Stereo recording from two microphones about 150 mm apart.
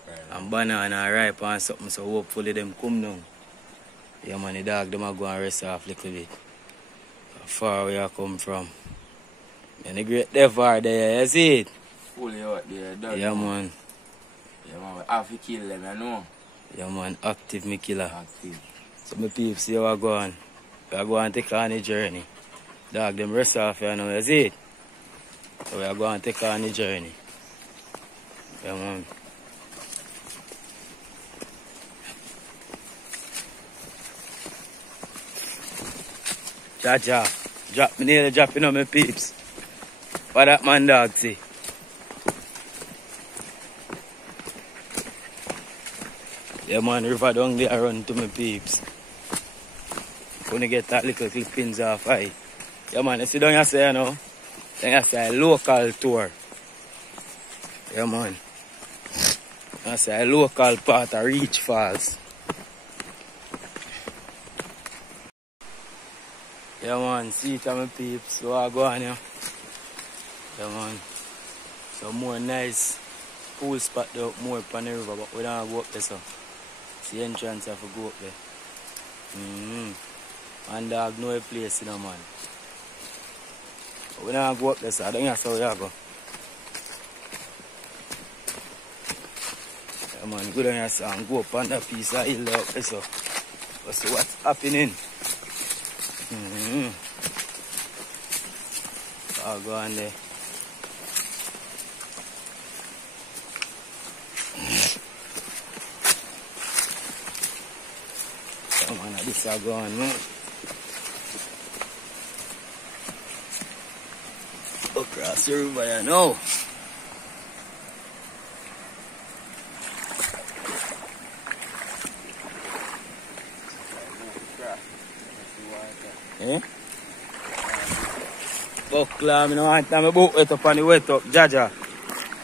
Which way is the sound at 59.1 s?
25° left (ahead or behind).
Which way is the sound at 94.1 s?
15° left (ahead or behind).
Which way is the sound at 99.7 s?
10° left (ahead or behind).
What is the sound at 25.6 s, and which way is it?
Speech, 5° left (ahead or behind).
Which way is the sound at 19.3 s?
25° left (ahead or behind).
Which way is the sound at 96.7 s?
15° left (ahead or behind).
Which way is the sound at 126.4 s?
30° left (ahead or behind).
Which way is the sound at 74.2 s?
10° right (ahead or behind).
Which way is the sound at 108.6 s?
20° left (ahead or behind).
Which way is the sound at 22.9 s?
5° left (ahead or behind).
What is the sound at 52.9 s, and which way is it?
Speech, 10° left (ahead or behind).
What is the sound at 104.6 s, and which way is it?
Dog, 40° left (ahead or behind).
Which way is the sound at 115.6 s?
10° right (ahead or behind).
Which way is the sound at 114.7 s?
15° left (ahead or behind).